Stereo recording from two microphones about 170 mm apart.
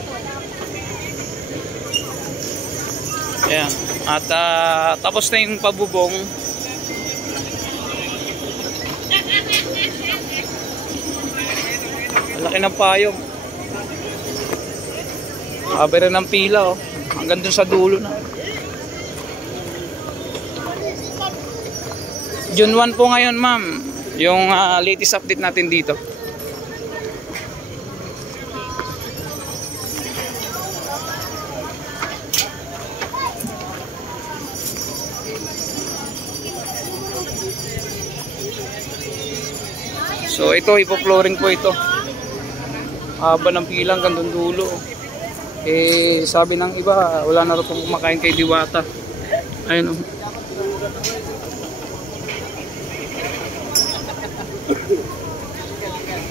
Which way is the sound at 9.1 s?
50° left (ahead or behind).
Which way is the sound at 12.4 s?
10° left (ahead or behind).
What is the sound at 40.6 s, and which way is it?
Speech, 15° left (ahead or behind).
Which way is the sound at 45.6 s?
15° left (ahead or behind).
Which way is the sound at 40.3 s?
Centre (ahead or behind).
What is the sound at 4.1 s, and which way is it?
Speech, centre (ahead or behind).